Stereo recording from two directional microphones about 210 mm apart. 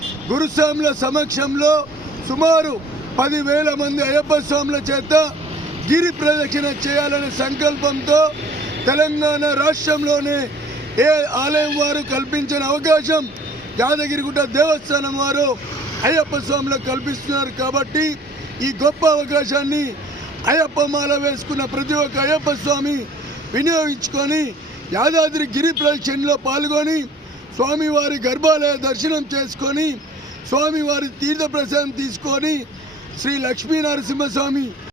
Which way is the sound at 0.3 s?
15° right (ahead or behind).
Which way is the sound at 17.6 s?
15° right (ahead or behind).